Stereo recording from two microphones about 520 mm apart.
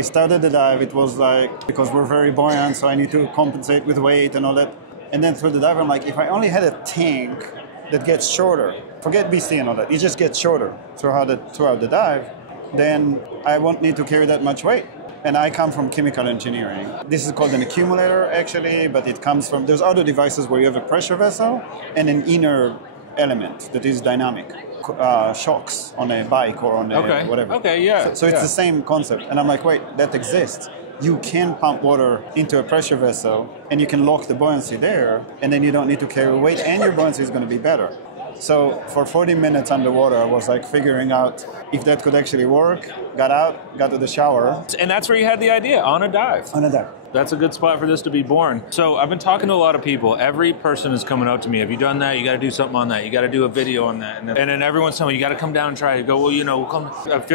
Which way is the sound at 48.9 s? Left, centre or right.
Left.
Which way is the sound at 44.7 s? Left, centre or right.
Left.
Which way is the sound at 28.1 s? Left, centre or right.
Right.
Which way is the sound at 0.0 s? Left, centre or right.
Right.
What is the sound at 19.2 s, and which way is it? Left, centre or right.
A man's voice, right.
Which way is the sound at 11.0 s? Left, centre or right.
Right.